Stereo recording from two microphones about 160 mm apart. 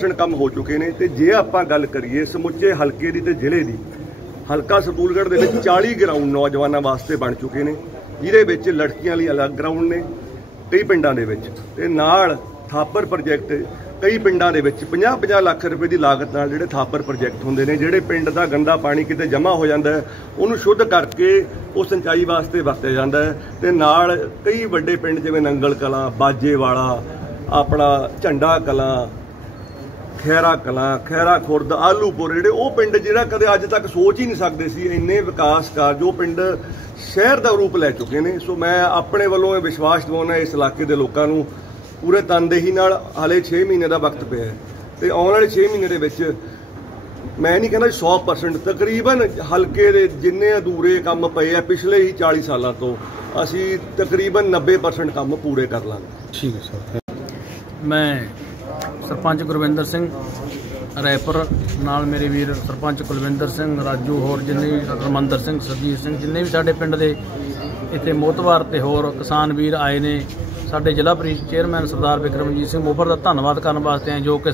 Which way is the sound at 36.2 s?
25° left (ahead or behind).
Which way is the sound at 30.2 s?
10° left (ahead or behind).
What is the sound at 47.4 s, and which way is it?
A man's voice, 25° left (ahead or behind).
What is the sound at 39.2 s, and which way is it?
A man's voice, 25° left (ahead or behind).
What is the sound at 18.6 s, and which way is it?
A man's voice, 10° left (ahead or behind).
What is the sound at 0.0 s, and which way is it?
A man's voice, 5° left (ahead or behind).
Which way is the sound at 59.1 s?
15° left (ahead or behind).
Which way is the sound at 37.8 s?
10° left (ahead or behind).